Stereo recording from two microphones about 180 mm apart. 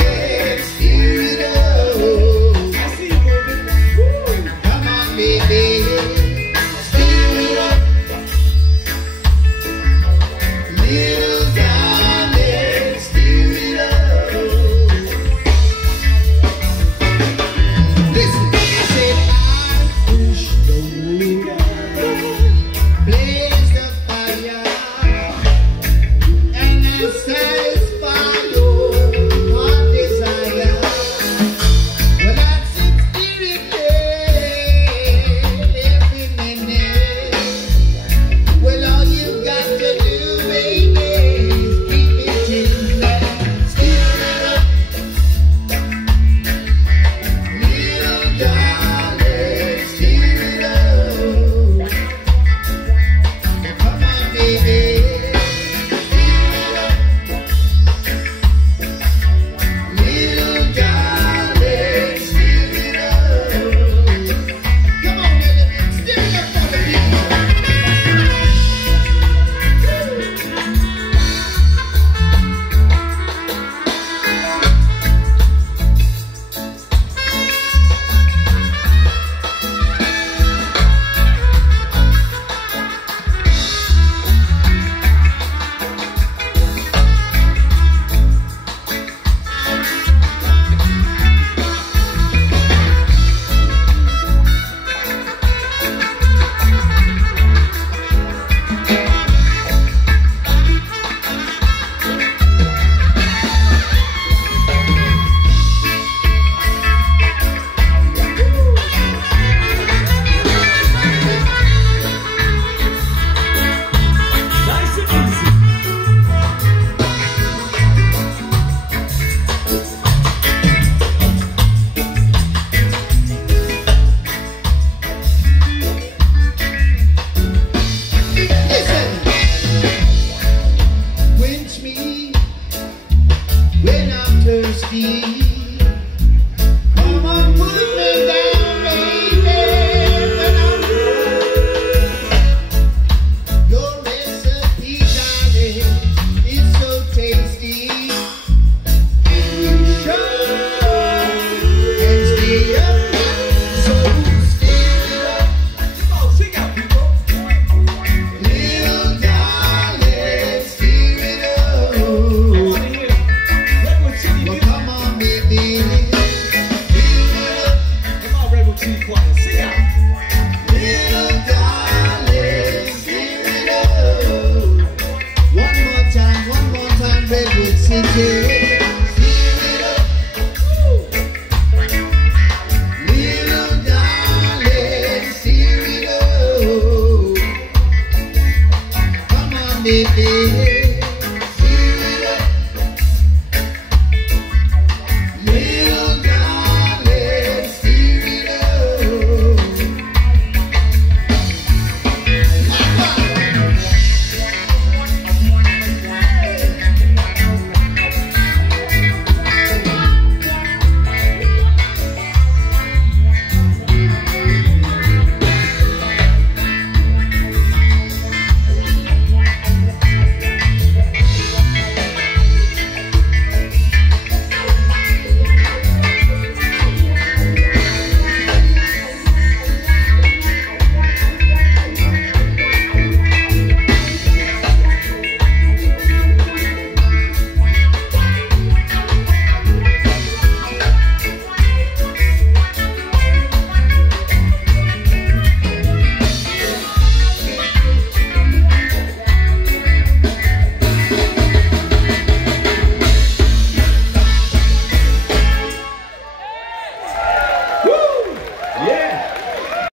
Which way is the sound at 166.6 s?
45° right (ahead or behind).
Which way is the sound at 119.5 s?
30° right (ahead or behind).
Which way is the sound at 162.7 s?
55° left (ahead or behind).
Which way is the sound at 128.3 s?
55° left (ahead or behind).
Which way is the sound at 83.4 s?
25° right (ahead or behind).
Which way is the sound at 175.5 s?
50° left (ahead or behind).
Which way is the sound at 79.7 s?
25° right (ahead or behind).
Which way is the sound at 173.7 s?
45° right (ahead or behind).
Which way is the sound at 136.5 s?
45° right (ahead or behind).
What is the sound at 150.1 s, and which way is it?
Music, 45° right (ahead or behind).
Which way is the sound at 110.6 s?
30° right (ahead or behind).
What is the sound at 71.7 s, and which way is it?
Music, 25° right (ahead or behind).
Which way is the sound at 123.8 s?
45° right (ahead or behind).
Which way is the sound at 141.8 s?
50° right (ahead or behind).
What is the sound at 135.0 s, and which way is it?
Music, 45° left (ahead or behind).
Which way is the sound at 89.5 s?
25° right (ahead or behind).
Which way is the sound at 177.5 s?
45° left (ahead or behind).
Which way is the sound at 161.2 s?
40° right (ahead or behind).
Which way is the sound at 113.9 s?
30° right (ahead or behind).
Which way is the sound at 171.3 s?
45° left (ahead or behind).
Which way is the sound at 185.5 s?
55° left (ahead or behind).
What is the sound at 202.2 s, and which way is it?
Music, 50° left (ahead or behind).